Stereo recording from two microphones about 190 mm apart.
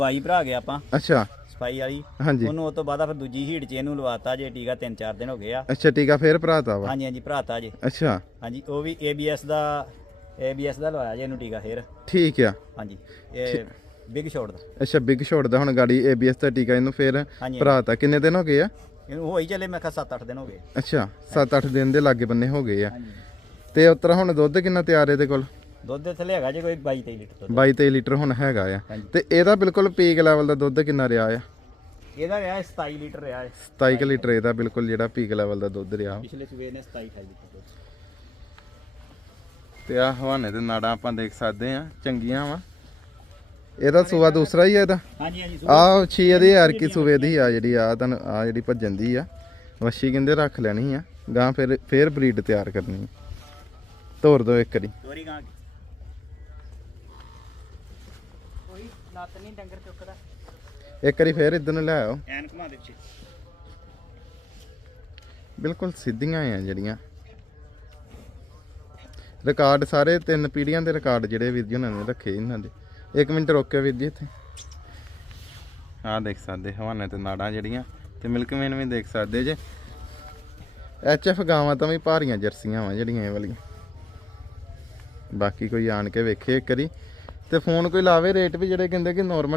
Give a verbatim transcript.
ਬਾਈ ਭਰਾ ਗਿਆ ਆਪਾਂ ਅੱਛਾ ਸਫਾਈ ਵਾਲੀ ਹਾਂਜੀ ਉਹਨੂੰ ਉਸ ਤੋਂ ਬਾਅਦ ਫਿਰ ਦੂਜੀ ਹੀਟ ਚ ਇਹਨੂੰ ਲਵਾਤਾ ਜੇ ਟੀਕਾ ਤਿੰਨ ਚਾਰ ਦਿਨ ਹੋ ਗਏ ਆ ਅੱਛਾ ਟੀਕਾ ਫੇਰ ਭਰਾਤਾ ਵਾ ਹਾਂਜੀ ਹਾਂਜੀ ਭਰਾਤਾ ਜੇ ਅੱਛਾ ਹਾਂਜੀ ਉਹ ਵੀ A B S the A B S ਦਾ ਲਵਾਇਆ ਜੇ ਇਹਨੂੰ ਟੀਕਾ ਫੇਰ ਠੀਕ ਆ ਹਾਂਜੀ ਇਹ ਬਿਗ ਸ਼ਾਟ ਦਾ ਅੱਛਾ ਬਿਗ ਸ਼ਾਟ ਦਾ ਹੁਣ ਗਾੜੀ ਏ ਬੀ ਐਸ ਦਾ ਟੀਕਾ ਇਹਨੂੰ ਫੇਰ ਭਰਾਤਾ ਕਿੰਨੇ ਦਿਨ ਹੋ ਗਏ ਆ ਇਹਨੂੰ ਹੋਈ ਚੱਲੇ ਮੈਂ ਕਿਹਾ ਸੱਤ ਅੱਠ ਦਿਨ ਹੋ ਗਏ ਅੱਛਾ ਸੱਤ ਅੱਠ ਦਿਨ ਦੇ ਲਾਗੇ ਬੰਨੇ ਹੋ ਗਏ ਆ ਤੇ ਉਤਰਾ ਹੁਣ ਦੁੱਧ ਕਿੰਨਾ ਤਿਆਰ ਇਹਦੇ ਕੋਲ ਦੁੱਧ ਦੇ ਥੱਲੇ ਹੈਗਾ ਜੇ ਕੋਈ ਬਾਈ ਤੇਈ ਲੀਟਰ ਬਾਈ ਤੇਈ ਲੀਟਰ ਹੁਣ ਹੈਗਾ ਆ ਤੇ ਇਹਦਾ ਬਿਲਕੁਲ ਪੀਕ ਲੈਵਲ ਦਾ ਦੁੱਧ ਕਿੰਨਾ ਰਿਹਾ ਆ ਇਹਦਾ ਰਿਹਾ ਸਤਾਈ ਲੀਟਰ ਰਿਹਾ ਸਤਾਈ ਲੀਟਰ ਇਹਦਾ ਬਿਲਕੁਲ ਜਿਹੜਾ ਪੀਕ ਲੈਵਲ ਦਾ ਦੁੱਧ ਰਿਹਾ ਪਿਛਲੇ ਸਵੇਰ ਨੇ ਸਤਾਈ ਅਠਾਈ ਲੀਟਰ ਤੇ ਆ ਹਵਾਨੇ ਦੇ ਨਾੜਾਂ ਆਪਾਂ ਦੇਖ ਸਕਦੇ ਆ ਚੰਗੀਆਂ ਵਾ ਇਹਦਾ ਸੂਆ ਦੂਸਰਾ ਹੀ ਆ ਇਹਦਾ ਹਾਂਜੀ ਹਾਂਜੀ ਆ ਛੇ ਇਹਦੇ ਯਾਰ ਕੀ ਸੂਵੇ ਦੀ ਆ ਜਿਹੜੀ ਆ ਤੁਹਾਨੂੰ ਆ ਜਿਹੜੀ ਭੱਜਣ ਦੀ ਆ ਵੱਛੀ ਕਹਿੰਦੇ ਰੱਖ ਲੈਣੀ ਆ ਗਾਂ ਫਿਰ ਫੇਰ ਬਰੀਡ ਤਿਆਰ ਕਰਨੀ ਤੋੜ ਦੋ ਇੱਕ ਵਾਰੀ ਦੋਰੀ ਗਾਂ ਕੋਈ ਲੱਤ ਨਹੀਂ ਡੰਗਰ ਚੁੱਕਦਾ ਇੱਕ ਵਾਰੀ ਫੇਰ ਇਧਰ ਨੂੰ ਲੈ ਆਓ ਐਨ ਘੁਮਾ ਦੇ ਪਿੱਛੇ ਬਿਲਕੁਲ ਸਿੱਧੀਆਂ ਆ ਜਿਹੜੀਆਂ ਰਿਕਾਰਡ ਸਾਰੇ ਤਿੰਨ ਪੀੜ੍ਹੀਆਂ ਦੇ ਰਿਕਾਰਡ ਜਿਹੜੇ ਵੀਰ ਜੀ ਉਹਨਾਂ ਨੇ ਰੱਖੇ ਇਹਨਾਂ ਦੇ ਇੱਕ ਮਿੰਟ ਰੋਕਿਓ ਵੀਰ ਜੀ ਇੱਥੇ ਆਹ ਦੇਖ ਸਕਦੇ ਹਵਾਨੇ ਤੇ ਨਾੜਾਂ ਜਿਹੜੀਆਂ ਤੇ ਮਿਲਕ ਮੇਨ ਵੀ ਦੇਖ ਸਕਦੇ ਜੇ ਐਚ ਐਫ ਗਾਵਾਂ ਤਾਂ ਵੀ ਭਾਰੀਆਂ ਜਰਸੀਆਂ ਵਾ ਜਿਹੜੀਆਂ ਇਹ ਵਾਲੀਆਂ ਬਾਕੀ ਕੋਈ ਆਣ ਕੇ ਵੇਖੇ ਇੱਕ ਵਾਰੀ ਤੇ ਫੋਨ ਕੋਈ ਲਾਵੇ ਰੇਟ ਵੀ ਜਿਹੜੇ ਕਹਿੰਦੇ ਕਿ ਨੋਰਮਲ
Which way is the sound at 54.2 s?
10° left (ahead or behind).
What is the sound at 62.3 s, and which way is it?
Speech, 55° left (ahead or behind).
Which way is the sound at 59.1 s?
5° left (ahead or behind).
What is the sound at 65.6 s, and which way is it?
Speech, 20° left (ahead or behind).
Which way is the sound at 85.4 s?
15° left (ahead or behind).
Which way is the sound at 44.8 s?
15° left (ahead or behind).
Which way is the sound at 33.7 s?
20° left (ahead or behind).